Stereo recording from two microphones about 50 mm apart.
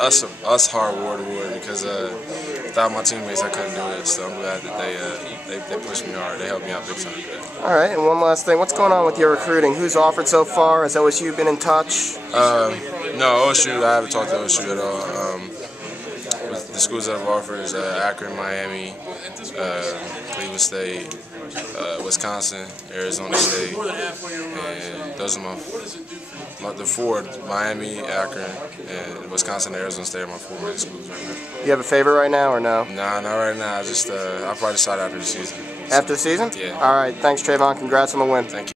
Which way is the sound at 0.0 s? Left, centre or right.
Centre.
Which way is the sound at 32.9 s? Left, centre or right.
Centre.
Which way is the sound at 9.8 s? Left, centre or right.
Centre.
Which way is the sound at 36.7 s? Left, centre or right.
Centre.